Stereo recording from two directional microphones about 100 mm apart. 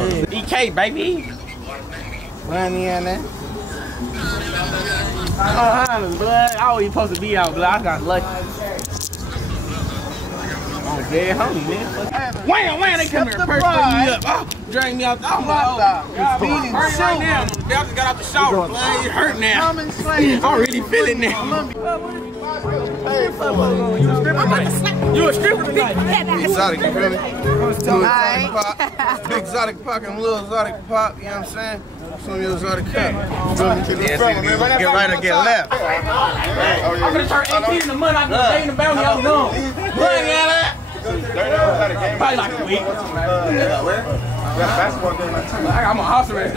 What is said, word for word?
D K, baby. Money in there. Oh, honest, blood. I was supposed to be out, blood. I got lucky. Oh, dead homie, man. Wham, wham, they come here and perch me up. Oh, drag me out. Oh, my God. Y'all hurt right now. The doctor got out the shower, blood. It hurt now. I really feel it now. You a stripper tonight? Exotic, you feel me? Alright. Big exotic pop and little exotic pop, you know what I'm saying? Some of your exotic cup. Get right or get left. I'm gonna turn eighteen in the month. I've been dating the bounty all along. Look at that. Probably like a week. Basketball game. I'm a house arrest.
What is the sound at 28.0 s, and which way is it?
Speech, 35° right (ahead or behind).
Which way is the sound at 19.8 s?
5° left (ahead or behind).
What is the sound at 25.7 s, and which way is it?
Speech, 25° right (ahead or behind).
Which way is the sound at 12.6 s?
5° right (ahead or behind).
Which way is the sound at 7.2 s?
15° right (ahead or behind).